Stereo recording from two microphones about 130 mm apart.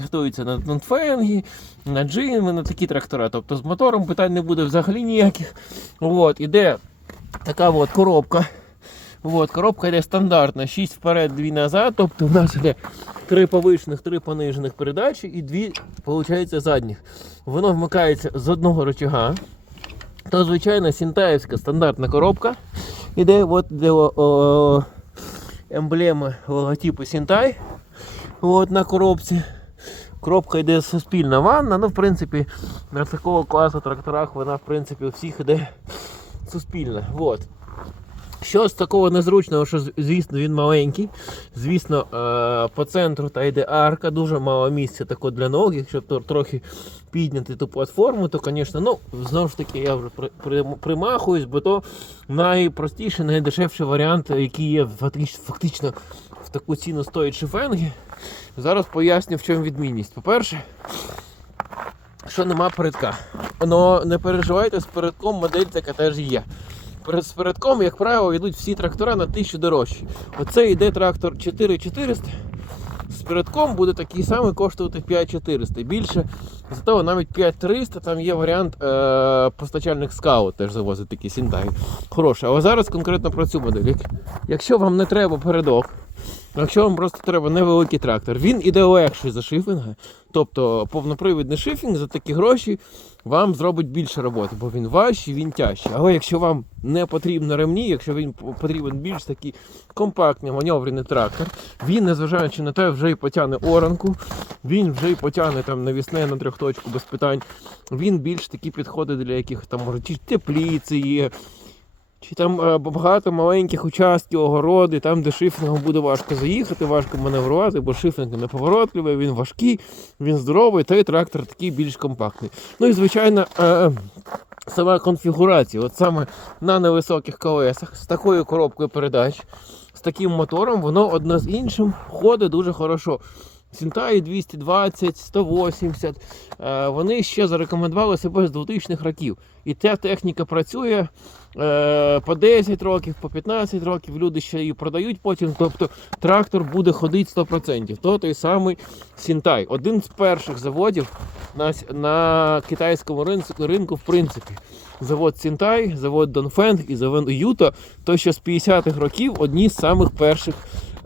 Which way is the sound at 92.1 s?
15° left (ahead or behind).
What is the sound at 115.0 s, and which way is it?
Speech, 20° left (ahead or behind).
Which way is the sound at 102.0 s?
35° left (ahead or behind).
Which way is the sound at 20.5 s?
25° left (ahead or behind).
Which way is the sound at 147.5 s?
30° left (ahead or behind).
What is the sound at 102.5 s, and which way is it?
Speech, 10° left (ahead or behind).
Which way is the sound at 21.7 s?
Centre (ahead or behind).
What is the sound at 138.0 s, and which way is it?
Speech, 20° left (ahead or behind).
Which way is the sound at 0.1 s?
30° left (ahead or behind).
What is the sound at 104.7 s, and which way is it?
Speech, 20° left (ahead or behind).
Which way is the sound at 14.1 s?
20° left (ahead or behind).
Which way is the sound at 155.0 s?
20° left (ahead or behind).